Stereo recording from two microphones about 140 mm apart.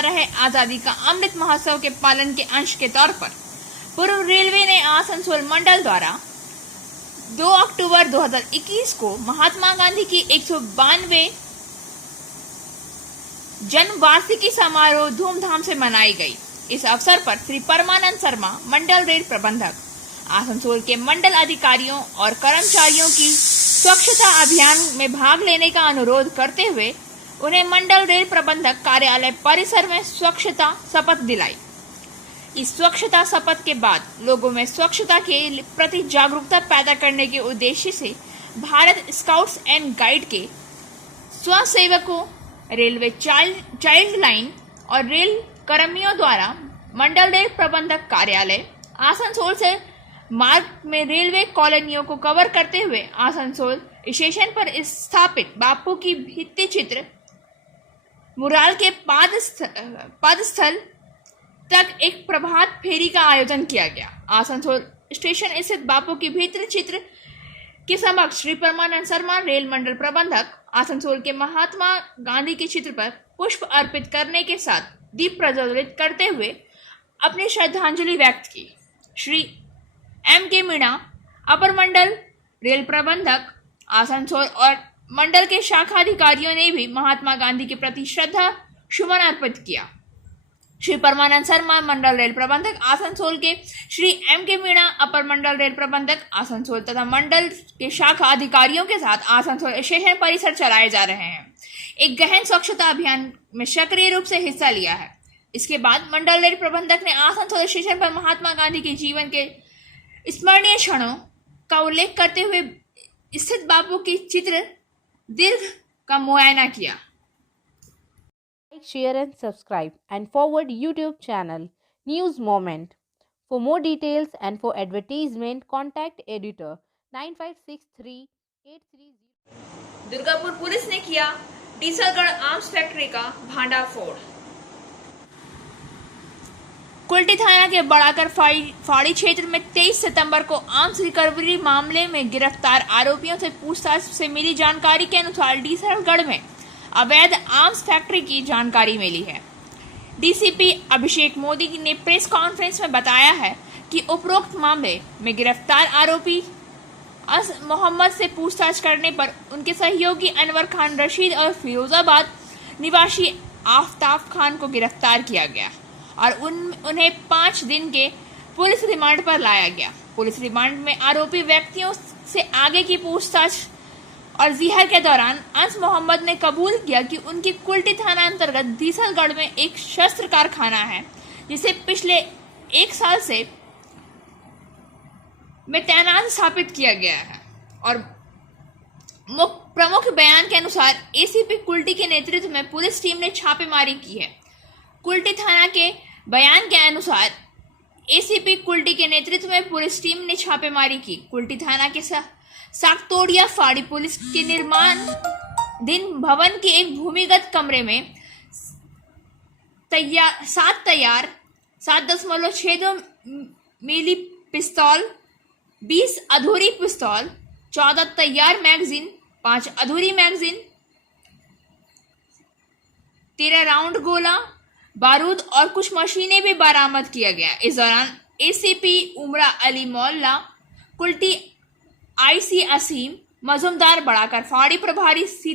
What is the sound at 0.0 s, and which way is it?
A woman's voice, 60° right (ahead or behind).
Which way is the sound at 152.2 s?
40° right (ahead or behind).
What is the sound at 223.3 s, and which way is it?
A woman's voice, 65° right (ahead or behind).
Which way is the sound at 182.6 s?
60° right (ahead or behind).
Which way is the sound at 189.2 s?
55° right (ahead or behind).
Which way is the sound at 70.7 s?
65° right (ahead or behind).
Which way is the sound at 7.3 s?
60° right (ahead or behind).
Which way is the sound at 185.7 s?
60° right (ahead or behind).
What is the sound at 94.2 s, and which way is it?
A woman's voice, 60° right (ahead or behind).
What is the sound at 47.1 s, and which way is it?
A woman's voice, 55° right (ahead or behind).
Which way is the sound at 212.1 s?
60° right (ahead or behind).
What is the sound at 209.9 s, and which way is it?
A woman's voice, 60° right (ahead or behind).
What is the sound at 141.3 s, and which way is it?
A woman's voice, 40° right (ahead or behind).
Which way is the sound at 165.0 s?
60° right (ahead or behind).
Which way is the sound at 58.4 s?
65° right (ahead or behind).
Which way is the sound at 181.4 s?
45° right (ahead or behind).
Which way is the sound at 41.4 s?
60° right (ahead or behind).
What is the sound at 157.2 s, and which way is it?
A woman's voice, 45° right (ahead or behind).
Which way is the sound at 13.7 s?
55° right (ahead or behind).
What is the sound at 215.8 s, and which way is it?
A woman's voice, 65° right (ahead or behind).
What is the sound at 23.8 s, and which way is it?
A woman's voice, 50° right (ahead or behind).